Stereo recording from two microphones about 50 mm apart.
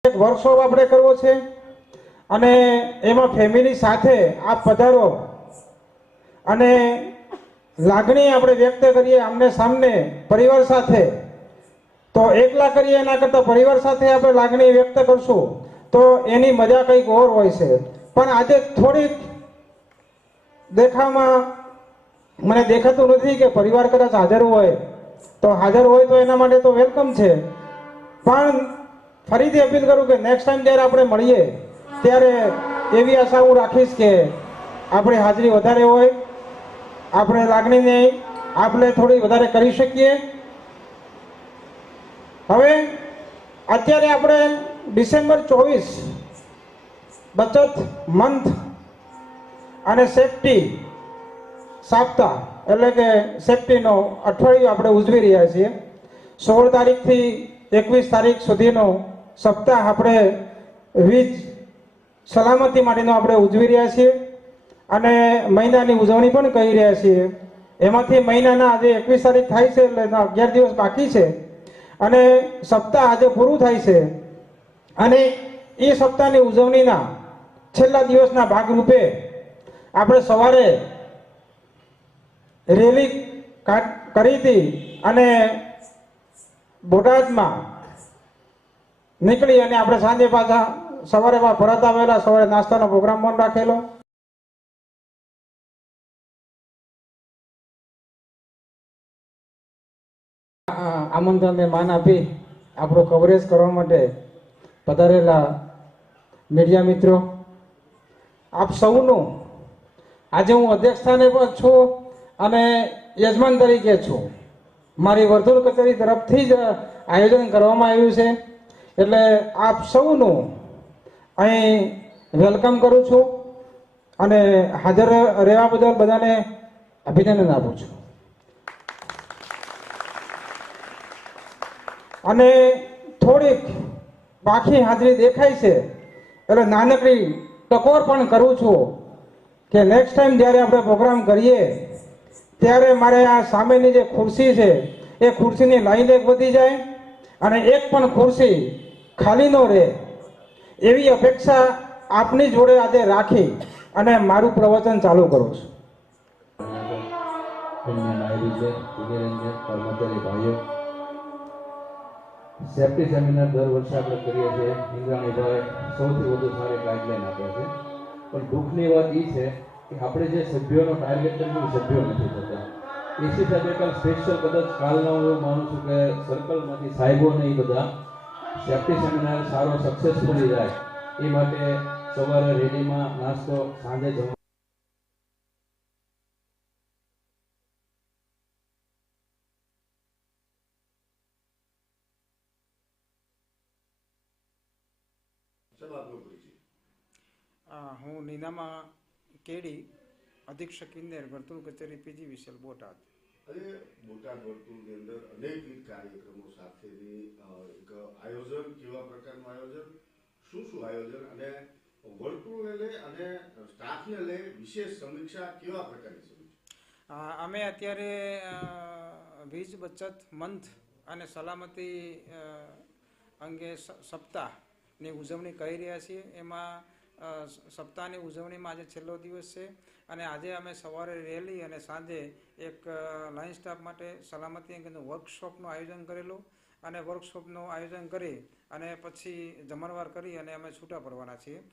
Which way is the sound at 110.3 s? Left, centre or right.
Centre.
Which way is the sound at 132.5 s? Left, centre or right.
Left.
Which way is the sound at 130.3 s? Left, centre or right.
Left.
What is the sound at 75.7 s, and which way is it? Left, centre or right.
A man's voice, centre.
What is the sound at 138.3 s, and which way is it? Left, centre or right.
A woman's voice, centre.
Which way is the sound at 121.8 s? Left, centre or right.
Centre.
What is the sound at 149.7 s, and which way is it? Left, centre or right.
A man's voice, left.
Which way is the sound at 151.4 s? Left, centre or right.
Centre.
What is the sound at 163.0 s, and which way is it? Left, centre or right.
Speech, left.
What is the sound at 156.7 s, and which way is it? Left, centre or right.
Music, centre.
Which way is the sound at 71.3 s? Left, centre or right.
Centre.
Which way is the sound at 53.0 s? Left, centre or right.
Left.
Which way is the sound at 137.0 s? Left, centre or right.
Left.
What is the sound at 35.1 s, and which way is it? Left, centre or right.
A woman's voice, centre.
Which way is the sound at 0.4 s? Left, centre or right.
Centre.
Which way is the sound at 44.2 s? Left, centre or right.
Left.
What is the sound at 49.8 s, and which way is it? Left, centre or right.
A man's voice, centre.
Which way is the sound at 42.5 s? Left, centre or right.
Centre.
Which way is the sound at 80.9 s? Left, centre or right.
Centre.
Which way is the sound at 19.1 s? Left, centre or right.
Centre.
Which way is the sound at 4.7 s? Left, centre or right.
Centre.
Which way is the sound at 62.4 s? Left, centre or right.
Left.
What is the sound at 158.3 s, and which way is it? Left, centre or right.
A man's voice, left.